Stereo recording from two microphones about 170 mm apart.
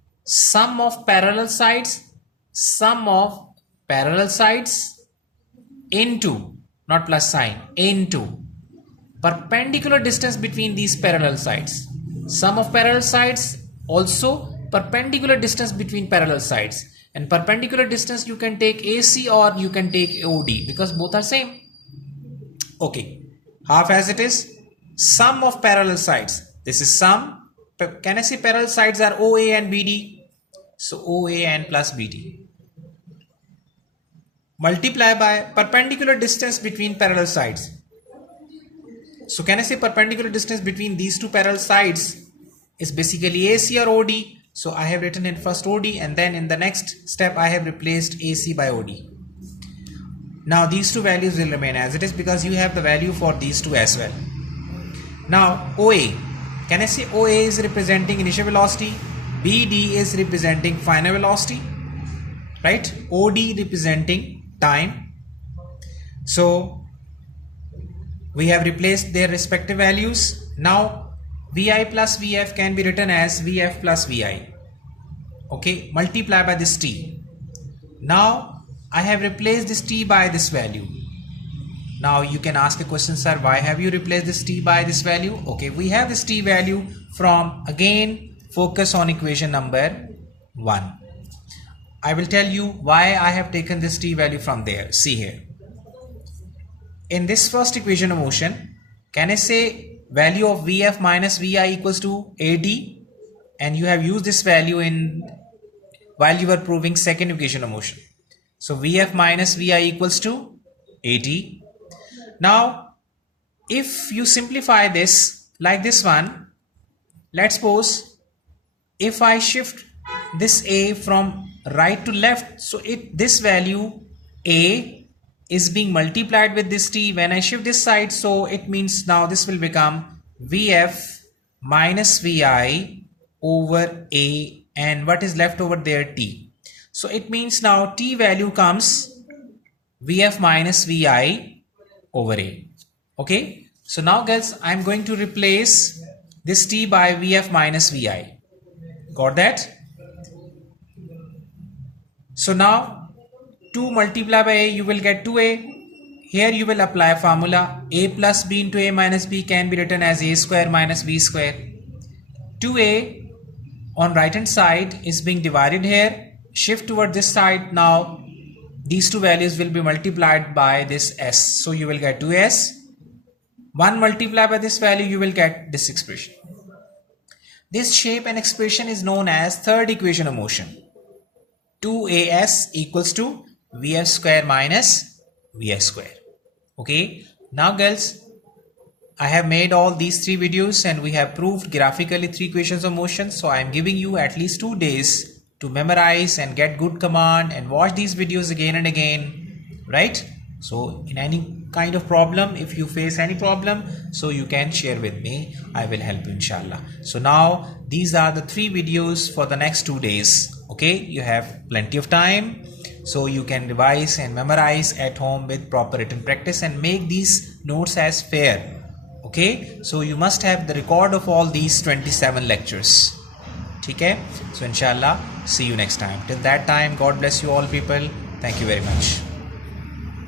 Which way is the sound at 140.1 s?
65° left (ahead or behind).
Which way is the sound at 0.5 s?
55° left (ahead or behind).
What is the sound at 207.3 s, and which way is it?
Speech, 70° left (ahead or behind).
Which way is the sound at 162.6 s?
65° left (ahead or behind).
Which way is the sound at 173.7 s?
60° left (ahead or behind).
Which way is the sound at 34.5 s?
60° left (ahead or behind).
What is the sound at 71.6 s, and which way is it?
A man's voice, 60° left (ahead or behind).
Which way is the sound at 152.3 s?
60° left (ahead or behind).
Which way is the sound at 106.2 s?
60° left (ahead or behind).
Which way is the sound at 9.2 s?
60° left (ahead or behind).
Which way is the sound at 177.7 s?
65° left (ahead or behind).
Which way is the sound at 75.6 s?
60° left (ahead or behind).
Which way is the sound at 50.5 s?
55° left (ahead or behind).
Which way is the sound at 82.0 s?
65° left (ahead or behind).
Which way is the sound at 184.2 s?
65° left (ahead or behind).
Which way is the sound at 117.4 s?
60° left (ahead or behind).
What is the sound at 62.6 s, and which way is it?
A man's voice, 60° left (ahead or behind).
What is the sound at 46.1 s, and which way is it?
A man's voice, 60° left (ahead or behind).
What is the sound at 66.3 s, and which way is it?
A man's voice, 55° left (ahead or behind).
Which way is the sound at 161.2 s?
65° left (ahead or behind).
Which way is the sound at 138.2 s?
60° left (ahead or behind).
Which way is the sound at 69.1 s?
60° left (ahead or behind).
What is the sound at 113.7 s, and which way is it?
A man's voice, 60° left (ahead or behind).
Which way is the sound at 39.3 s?
60° left (ahead or behind).